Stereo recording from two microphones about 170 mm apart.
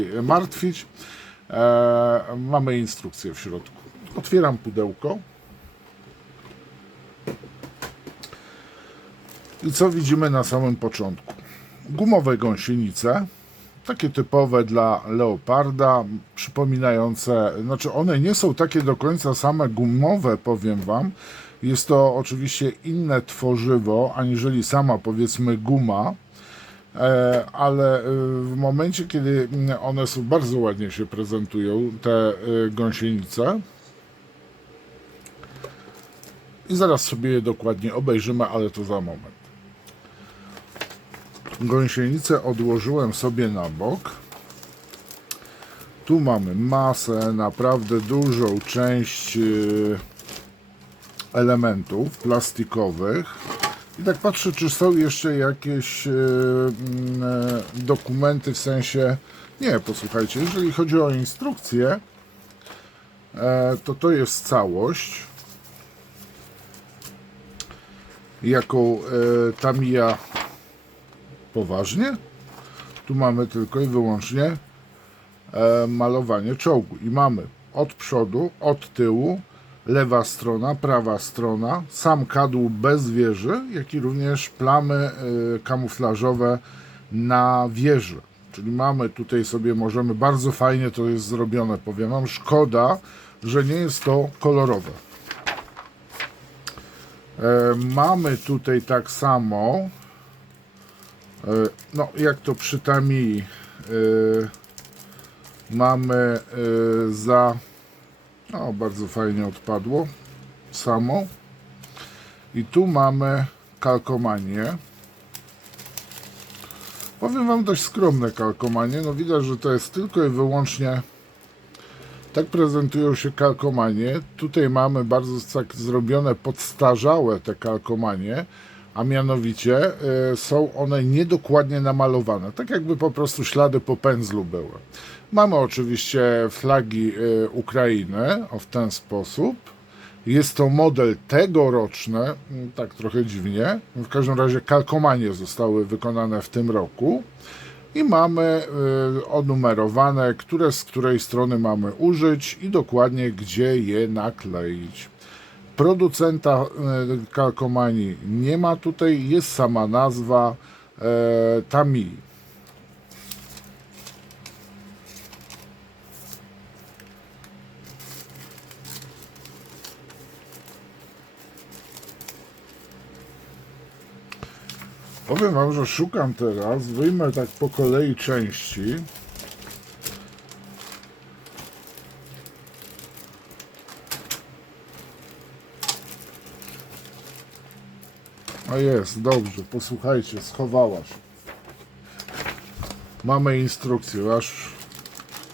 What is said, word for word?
martwić. E, mamy instrukcję w środku. Otwieram pudełko. I co widzimy na samym początku? Gumowe gąsienice, takie typowe dla leoparda, przypominające, znaczy one nie są takie do końca same gumowe, powiem wam. Jest to oczywiście inne tworzywo, aniżeli sama, powiedzmy, guma, ale w momencie, kiedy one są, bardzo ładnie się prezentują, te gąsienice. I zaraz sobie je dokładnie obejrzymy, ale to za moment. Gąsienicę odłożyłem sobie na bok. Tu mamy masę, naprawdę dużą część elementów plastikowych. I tak patrzę, czy są jeszcze jakieś dokumenty, w sensie... Nie, posłuchajcie, jeżeli chodzi o instrukcję, to to jest całość, jaką Tamiya... Poważnie? Tu mamy tylko i wyłącznie e, malowanie czołgu. I mamy od przodu, od tyłu, lewa strona, prawa strona, sam kadłub bez wieży, jak i również plamy e, kamuflażowe na wieży. Czyli mamy tutaj sobie, możemy, bardzo fajnie to jest zrobione, powiem wam. Szkoda, że nie jest to kolorowe. E, mamy tutaj tak samo, no, jak to przy Tamii, yy, mamy yy, za, no, bardzo fajnie odpadło samo, i tu mamy kalkomanie. Powiem wam, dość skromne kalkomanie. No widać, że to jest tylko i wyłącznie, tak prezentują się kalkomanie. Tutaj mamy bardzo tak zrobione, podstarzałe te kalkomanie, a mianowicie y, są one niedokładnie namalowane, tak jakby po prostu ślady po pędzlu były. Mamy oczywiście flagi y, Ukrainy, o w ten sposób. Jest to model tegoroczny, y, tak trochę dziwnie, w każdym razie kalkomanie zostały wykonane w tym roku. I mamy y, onumerowane, które z której strony mamy użyć i dokładnie gdzie je nakleić. Producenta kalkomanii nie ma tutaj, jest sama nazwa e, Tamii. Powiem wam, że szukam teraz, wyjmę tak po kolei części. A jest, dobrze, posłuchajcie, schowała się. Mamy instrukcję, aż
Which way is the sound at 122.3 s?
Centre (ahead or behind).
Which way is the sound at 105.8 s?
5° right (ahead or behind).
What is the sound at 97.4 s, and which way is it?
Speech, 10° right (ahead or behind).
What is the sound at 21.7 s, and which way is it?
Speech, 5° right (ahead or behind).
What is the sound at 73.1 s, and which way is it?
Speech, 15° right (ahead or behind).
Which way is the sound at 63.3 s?
10° right (ahead or behind).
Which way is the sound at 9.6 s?
Centre (ahead or behind).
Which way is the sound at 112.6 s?
Centre (ahead or behind).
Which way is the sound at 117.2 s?
5° right (ahead or behind).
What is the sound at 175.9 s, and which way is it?
Speech, 5° left (ahead or behind).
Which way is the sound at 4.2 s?
10° right (ahead or behind).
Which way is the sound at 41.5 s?
5° right (ahead or behind).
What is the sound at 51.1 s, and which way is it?
Speech, 5° left (ahead or behind).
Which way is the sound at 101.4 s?
5° right (ahead or behind).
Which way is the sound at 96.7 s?
5° right (ahead or behind).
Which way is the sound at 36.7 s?
Centre (ahead or behind).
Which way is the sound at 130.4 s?
Centre (ahead or behind).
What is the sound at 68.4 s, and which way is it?
Speech, centre (ahead or behind).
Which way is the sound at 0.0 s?
Centre (ahead or behind).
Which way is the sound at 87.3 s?
Centre (ahead or behind).